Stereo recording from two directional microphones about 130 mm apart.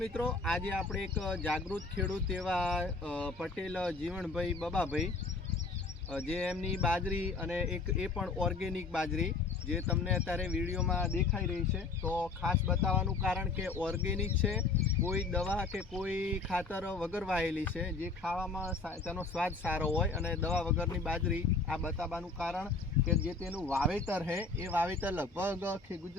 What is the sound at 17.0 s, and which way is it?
Speech, 5° right (ahead or behind).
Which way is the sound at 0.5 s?
Centre (ahead or behind).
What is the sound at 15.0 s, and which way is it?
Speech, 20° right (ahead or behind).